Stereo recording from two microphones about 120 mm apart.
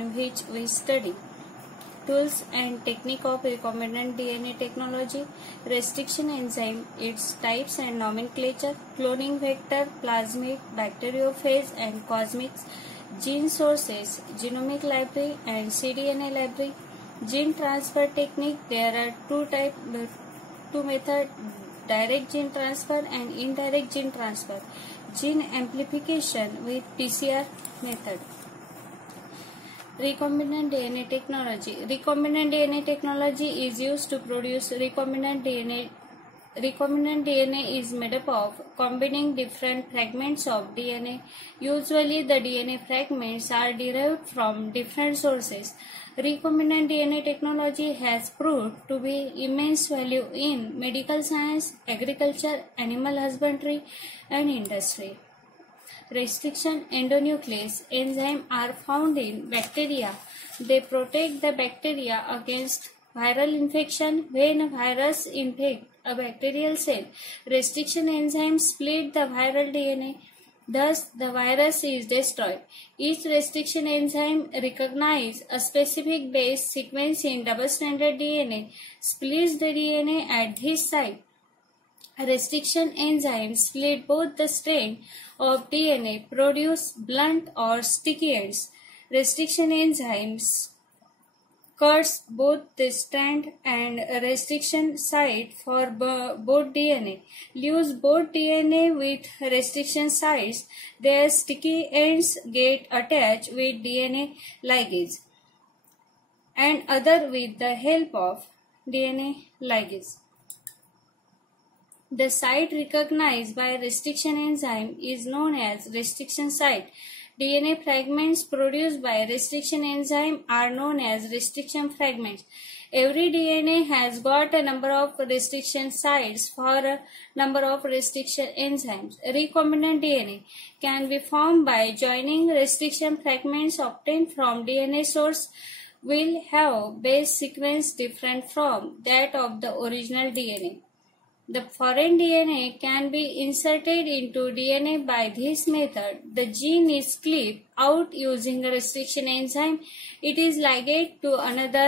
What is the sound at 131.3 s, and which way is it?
A woman's voice, 45° left (ahead or behind).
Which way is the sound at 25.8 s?
45° left (ahead or behind).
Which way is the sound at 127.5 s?
45° left (ahead or behind).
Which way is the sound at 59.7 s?
50° left (ahead or behind).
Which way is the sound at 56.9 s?
50° left (ahead or behind).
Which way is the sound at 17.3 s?
45° left (ahead or behind).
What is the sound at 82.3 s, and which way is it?
A woman's voice, 50° left (ahead or behind).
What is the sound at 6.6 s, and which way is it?
A woman's voice, 40° left (ahead or behind).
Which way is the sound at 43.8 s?
45° left (ahead or behind).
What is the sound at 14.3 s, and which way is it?
A woman's voice, 45° left (ahead or behind).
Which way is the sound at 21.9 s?
40° left (ahead or behind).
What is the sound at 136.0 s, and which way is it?
A woman's voice, 50° left (ahead or behind).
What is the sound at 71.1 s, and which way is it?
A woman's voice, 50° left (ahead or behind).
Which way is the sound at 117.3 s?
45° left (ahead or behind).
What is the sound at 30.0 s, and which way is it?
A woman's voice, 55° left (ahead or behind).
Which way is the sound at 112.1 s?
40° left (ahead or behind).